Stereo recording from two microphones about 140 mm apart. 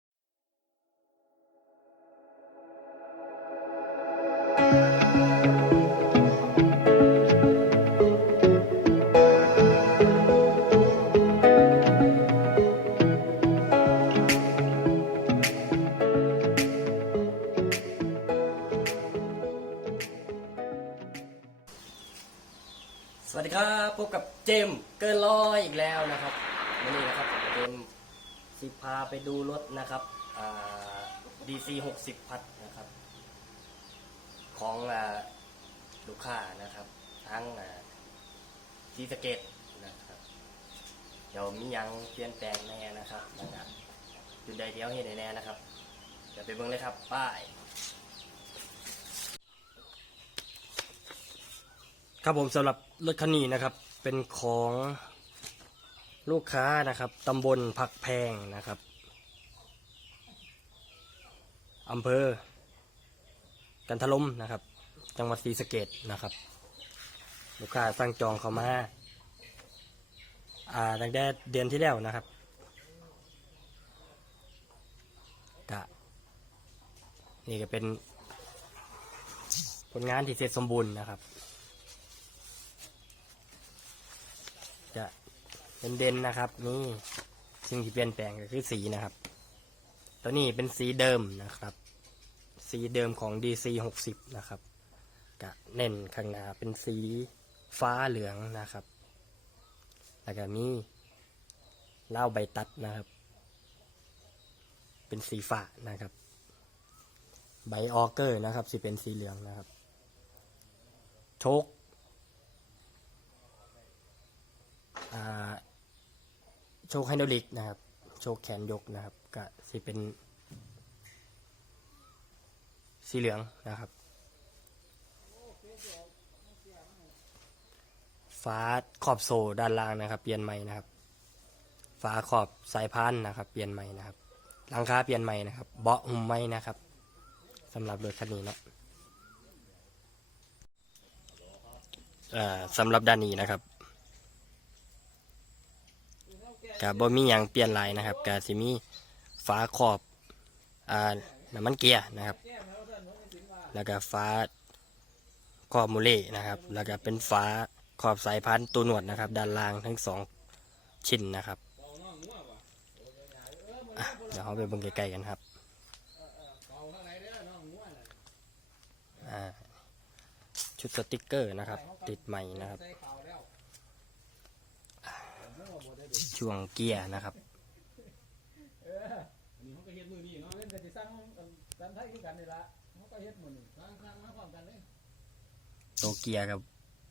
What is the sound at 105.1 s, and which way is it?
Speech, centre (ahead or behind).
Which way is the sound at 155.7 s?
10° left (ahead or behind).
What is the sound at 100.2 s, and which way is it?
Speech, 10° left (ahead or behind).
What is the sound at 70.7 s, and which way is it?
Speech, centre (ahead or behind).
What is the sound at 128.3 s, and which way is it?
Speech, centre (ahead or behind).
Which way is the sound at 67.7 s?
Centre (ahead or behind).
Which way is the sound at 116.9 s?
25° left (ahead or behind).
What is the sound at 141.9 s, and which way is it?
A man's voice, centre (ahead or behind).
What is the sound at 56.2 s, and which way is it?
A man's voice, 5° left (ahead or behind).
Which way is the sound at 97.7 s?
5° left (ahead or behind).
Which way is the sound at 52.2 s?
Centre (ahead or behind).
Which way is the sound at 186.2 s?
Centre (ahead or behind).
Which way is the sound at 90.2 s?
10° left (ahead or behind).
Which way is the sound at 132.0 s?
Centre (ahead or behind).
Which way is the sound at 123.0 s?
5° left (ahead or behind).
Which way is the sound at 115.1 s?
15° left (ahead or behind).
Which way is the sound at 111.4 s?
15° left (ahead or behind).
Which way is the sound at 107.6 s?
30° left (ahead or behind).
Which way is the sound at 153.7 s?
5° left (ahead or behind).